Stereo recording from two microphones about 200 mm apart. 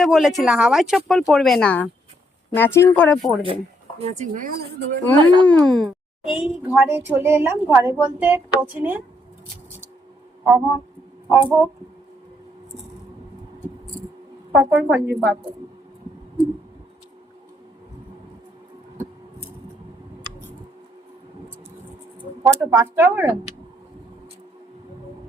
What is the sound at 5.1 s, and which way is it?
Speech, 25° right (ahead or behind).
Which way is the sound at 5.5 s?
5° left (ahead or behind).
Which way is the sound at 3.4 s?
30° right (ahead or behind).